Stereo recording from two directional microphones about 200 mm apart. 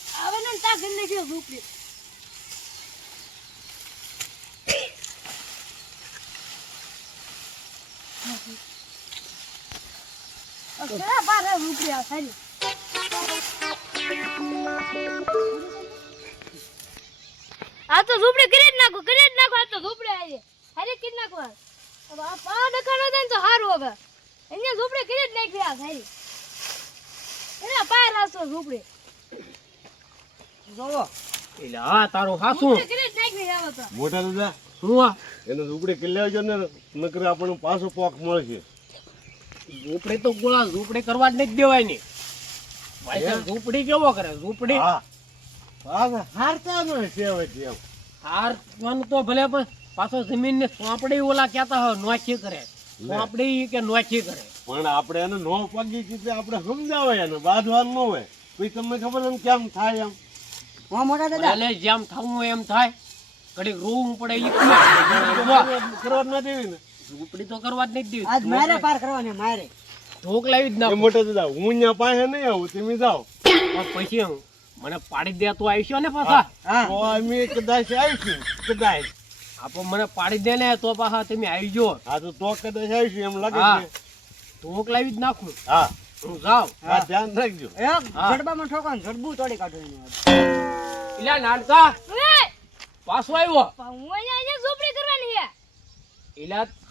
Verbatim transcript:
આવે ને તા ગંદે કે ભૂખ ઓકે બારે ભૂખ આ સારી આ તો ઝૂપડે કરી જ નાખો કરી જ નાખો આ તો ઝૂપડે આવી અરે કરી નાખો હવે આ પા ડકાનો થાય તો સારું હવે અહીંયા ઝૂપડે કરી જ નાખી આ સારી એના પાર આસો ઝૂપડે જોવો એટલે આ તારો હાસું કરી જ નાખી આવે તો મોટા દાદા શું આ એને ઝૂપડે કરી લેજો ને નકર આપણને પાછો પોક મળશે ઝૂપડે તો ગોળા ઝૂપડે કરવા જ નથી દેવાય ને ભાઈ ઝૂપડી કેવો કરે ઝૂપડી હા હા હારતા ન સેવે છે હાર વન તો ભલે પણ પાછો જમીન ને સોંપડી ઓલા કહેતા હોય નોખી કરે સોંપડી કે નોખી કરે પણ આપણે એને નો પગી એટલે આપણે સમજાવે એને બાંધવાનું ન હોય કોઈ તમને ખબર એમ કેમ થાય એમ હા મોટા દાદા એટલે જેમ થવું એમ થાય કડી રૂમ પડે ઈ કરવા ન દેવી ને ઝૂપડી તો કરવા જ નહીં દેવી આજ મારે પાર કરવાને મારે ઢોક લાવી જ ના મોટા દાદા હું ન્યા પાસે નહીં આવું તમે જાઓ પછી હું મને પાડી દે તો આવીશો ને પાછા તો અમે કદાચ આવીશું કદાચ આપો મને પાડી દે ને તો પાછા તમે આવજો હા તો તો કદાચ આવીશું એમ લાગે છે ઢોક લાવી જ નાખું હા હું જાવ હા ધ્યાન રાખજો એક જડબામાં ઠોકો ને જડબું તોડી કાઢો ઇલા નાનકા પાછો આવ્યો હું અહીંયા ઝૂપડી કરવાની છે ઇલા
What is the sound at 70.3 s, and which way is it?
Speech, 15° left (ahead or behind).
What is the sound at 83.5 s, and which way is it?
Speech, 15° left (ahead or behind).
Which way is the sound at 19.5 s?
5° right (ahead or behind).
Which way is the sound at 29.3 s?
35° right (ahead or behind).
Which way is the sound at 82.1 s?
Centre (ahead or behind).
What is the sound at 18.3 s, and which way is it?
Speech, 15° left (ahead or behind).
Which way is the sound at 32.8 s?
45° left (ahead or behind).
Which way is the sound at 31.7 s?
10° left (ahead or behind).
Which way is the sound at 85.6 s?
5° right (ahead or behind).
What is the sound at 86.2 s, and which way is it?
Speech, 10° left (ahead or behind).